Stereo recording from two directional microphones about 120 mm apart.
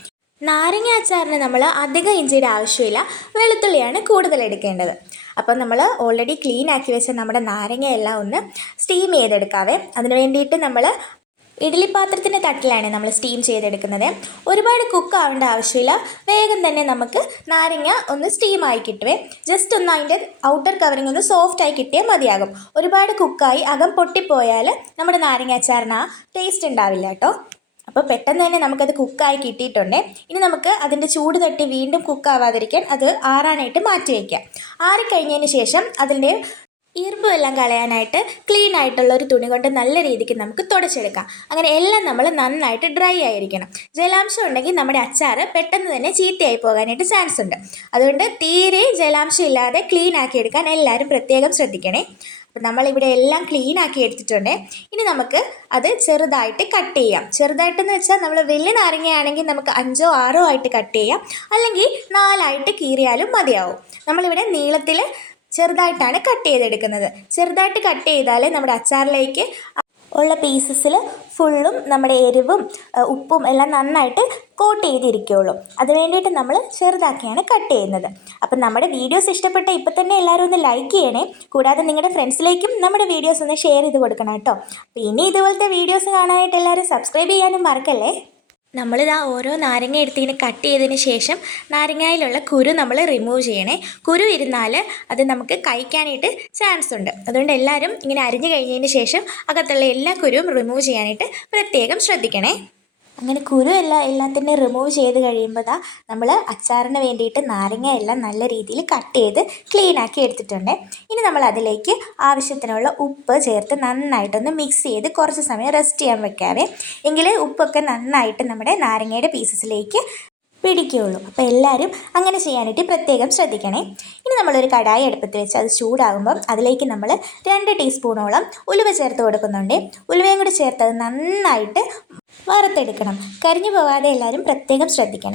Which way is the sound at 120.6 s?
35° left (ahead or behind).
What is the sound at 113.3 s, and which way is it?
A woman's voice, 25° left (ahead or behind).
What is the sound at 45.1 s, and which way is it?
A woman's voice, 45° left (ahead or behind).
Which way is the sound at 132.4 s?
50° left (ahead or behind).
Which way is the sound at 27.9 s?
35° left (ahead or behind).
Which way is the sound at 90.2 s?
25° left (ahead or behind).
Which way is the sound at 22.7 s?
30° left (ahead or behind).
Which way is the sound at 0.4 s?
40° left (ahead or behind).